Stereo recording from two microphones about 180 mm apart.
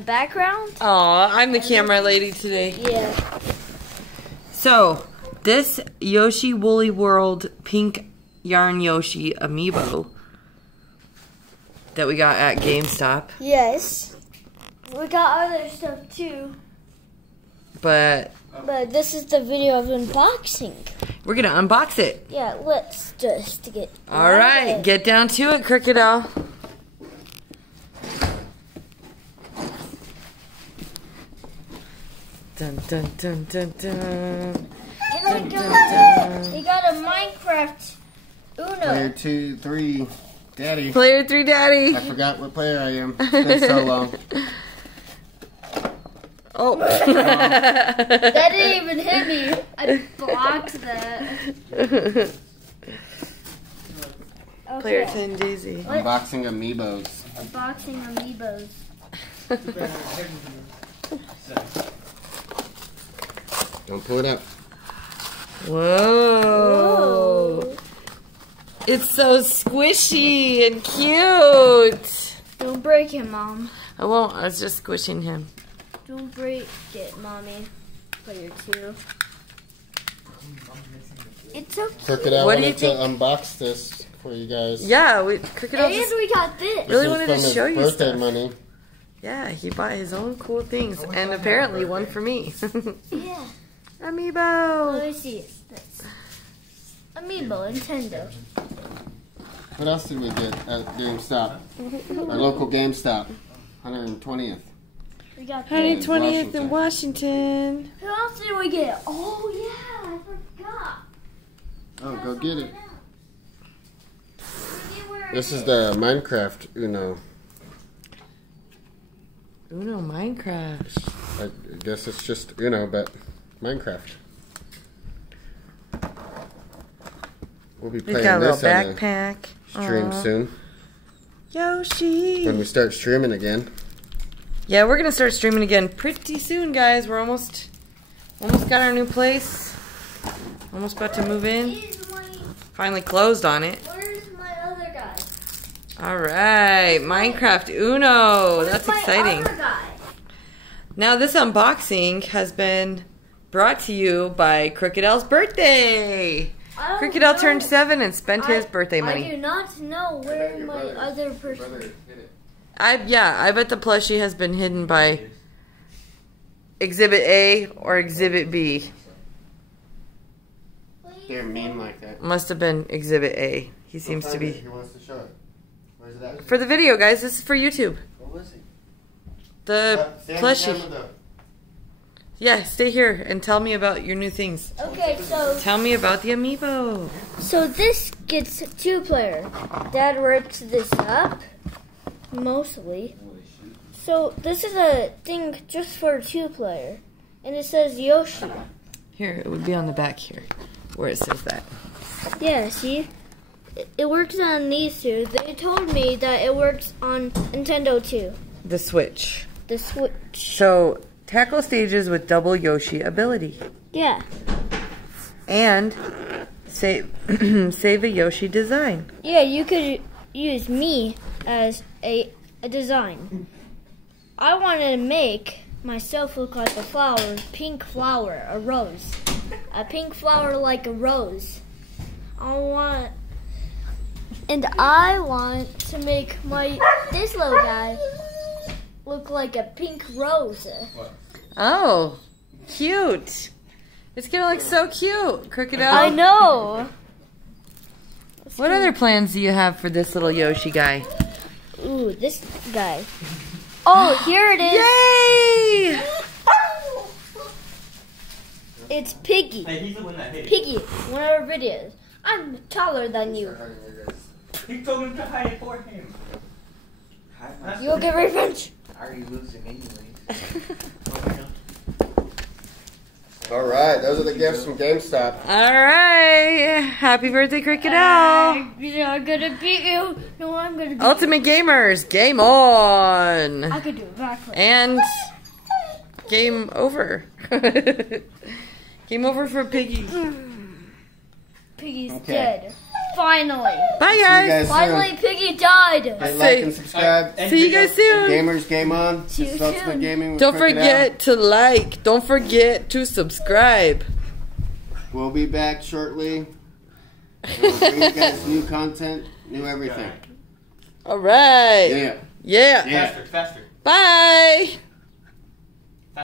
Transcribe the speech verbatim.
Background? Aw, I'm the camera lady today. Yeah. So, this Yoshi Woolly World pink yarn Yoshi amiibo that we got at GameStop. Yes. We got other stuff too. But But this is the video of unboxing. We're gonna unbox it. Yeah, let's just get Alright, right get down to it, Crocodile. Dun dun dun dun dun. And dun, dun, dun. We got a Minecraft Uno. Player two, three, Daddy. Player three, Daddy. I forgot what player I am. It's been so long. Oh. That didn't even hit me. I blocked that. Okay. Player ten, Daisy. Unboxing amiibos. Unboxing amiibos. Don't pull it up. Whoa. Whoa. It's so squishy and cute. Don't break him, Mom. I won't. I was just squishing him. Don't break it, Mommy. Player two. It's so cute. Crocodile what wanted do you to think? unbox this for you guys. Yeah, we Crocodile and just we got this. Really wanted to show you birthday stuff. money. Yeah, he bought his own cool things, oh, and apparently one for me. Yeah. Amiibo. Let me see. That's Amiibo, Nintendo. What else did we get at GameStop? Our local GameStop, one hundred twentieth. We got one hundred twentieth in Washington. Who else did we get? Oh yeah, I forgot. Oh, go get it. This is the Minecraft Uno. Uno Minecraft. I guess it's just Uno, but Minecraft. We'll be playing we got a this little backpack. On a stream Aww. soon. Yoshi. When we start streaming again. Yeah, we're gonna start streaming again pretty soon, guys. We're almost, almost got our new place. Almost about to move in. Finally closed on it. Where's my other guy? All right, Minecraft Uno. Where's That's my exciting. Other guy? Now this unboxing has been brought to you by Crocodile's birthday. Crocodile know. turned seven and spent I, his birthday money. I do not know where my brother, other person. I yeah, I bet the plushie has been hidden by Exhibit A or Exhibit B? They're mean like that. Must have been Exhibit A. He seems to be. He wants to show it. Where's it at? For the video, guys. This is for YouTube. What was it? The uh, plushie. Yeah, stay here and tell me about your new things. Okay, so... Tell me about the amiibo. So this gets two-player. Dad ripped this up, mostly. So this is a thing just for two-player. And it says Yoshi. Here, it would be on the back here, where it says that. Yeah, see? It, it works on these two. They told me that it works on Nintendo too. The Switch. The Switch. So... Tackle stages with double Yoshi ability. Yeah. And save save a Yoshi design. Yeah, you could use me as a, a design. I wanted to make myself look like a flower, pink flower, a rose. A pink flower like a rose. I want, and I want to make my this little guy look like a pink rose. What? Oh, cute. It's gonna look so cute, Crocodile. I know. What other plans do you have for this little Yoshi guy? Ooh, this guy. Oh, here it is. Yay! It's Piggy. Hey, he's the one that hit it. Piggy, one of our videos. I'm taller than you. He told him to hide it for him. You'll get revenge. I already losing anyway. All right, those are the gifts from GameStop. All right, happy birthday, Crocodile. Uh, I'm gonna beat you. No, I'm gonna beat Ultimate you. Gamers, game on. I could do it backwards. And game over. Game over for Piggy. Piggy's okay. Dead. Finally. Bye, guys. Finally, soon. Piggy died. Hey, like and subscribe. And see you guys soon. Gamers, game on. See you soon. Gaming Don't forget out. to like. Don't forget to subscribe. We'll be back shortly. We'll bring you guys new content, new everything. All right. Yeah. Yeah. yeah. Faster, faster. Bye.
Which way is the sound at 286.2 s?
20° left (ahead or behind).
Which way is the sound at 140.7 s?
25° left (ahead or behind).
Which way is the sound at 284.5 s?
20° left (ahead or behind).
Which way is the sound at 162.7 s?
20° left (ahead or behind).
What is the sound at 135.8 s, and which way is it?
Speech, 35° left (ahead or behind).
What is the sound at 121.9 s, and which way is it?
Speech, 55° left (ahead or behind).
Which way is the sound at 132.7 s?
55° left (ahead or behind).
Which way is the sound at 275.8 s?
15° left (ahead or behind).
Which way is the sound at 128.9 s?
25° left (ahead or behind).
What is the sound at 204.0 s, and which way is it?
A woman's voice, 35° left (ahead or behind).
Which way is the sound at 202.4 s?
45° left (ahead or behind).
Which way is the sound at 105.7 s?
30° left (ahead or behind).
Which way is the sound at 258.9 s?
40° left (ahead or behind).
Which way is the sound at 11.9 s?
40° left (ahead or behind).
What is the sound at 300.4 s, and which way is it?
A woman's voice, 30° left (ahead or behind).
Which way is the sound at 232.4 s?
50° left (ahead or behind).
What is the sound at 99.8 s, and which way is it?
Music, 35° left (ahead or behind).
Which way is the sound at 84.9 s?
15° left (ahead or behind).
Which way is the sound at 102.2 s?
30° left (ahead or behind).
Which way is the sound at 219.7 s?
30° left (ahead or behind).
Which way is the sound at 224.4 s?
40° left (ahead or behind).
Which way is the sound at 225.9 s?
40° left (ahead or behind).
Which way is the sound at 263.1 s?
30° left (ahead or behind).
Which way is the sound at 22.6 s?
25° left (ahead or behind).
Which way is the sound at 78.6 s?
10° left (ahead or behind).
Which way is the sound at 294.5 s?
Centre (ahead or behind).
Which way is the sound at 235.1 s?
15° left (ahead or behind).